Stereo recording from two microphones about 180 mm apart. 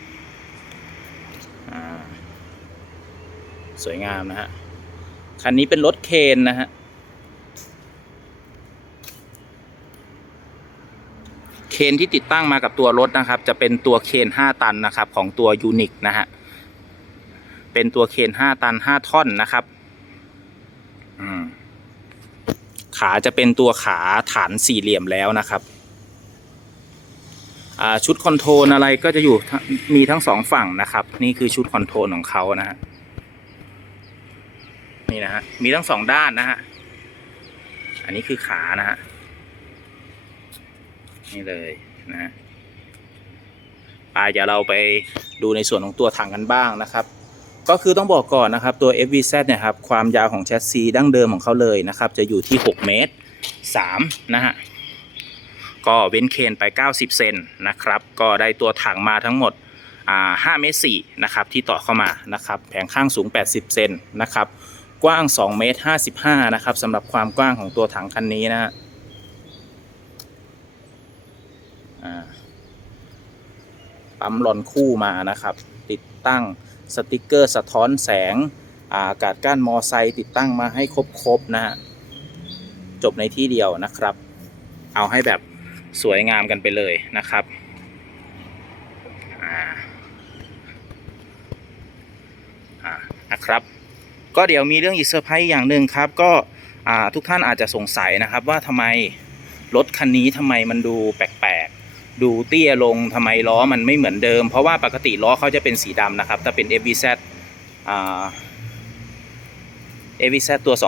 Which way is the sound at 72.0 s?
15° right (ahead or behind).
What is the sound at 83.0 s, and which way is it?
Speech, 15° right (ahead or behind).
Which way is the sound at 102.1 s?
Centre (ahead or behind).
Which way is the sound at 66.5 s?
15° right (ahead or behind).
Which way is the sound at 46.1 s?
15° right (ahead or behind).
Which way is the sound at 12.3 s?
10° right (ahead or behind).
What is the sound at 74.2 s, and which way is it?
Speech, 15° right (ahead or behind).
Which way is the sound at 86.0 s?
35° right (ahead or behind).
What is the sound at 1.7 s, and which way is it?
Vehicle, centre (ahead or behind).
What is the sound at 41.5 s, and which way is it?
Speech, 10° right (ahead or behind).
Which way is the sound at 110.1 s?
10° left (ahead or behind).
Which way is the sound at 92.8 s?
10° right (ahead or behind).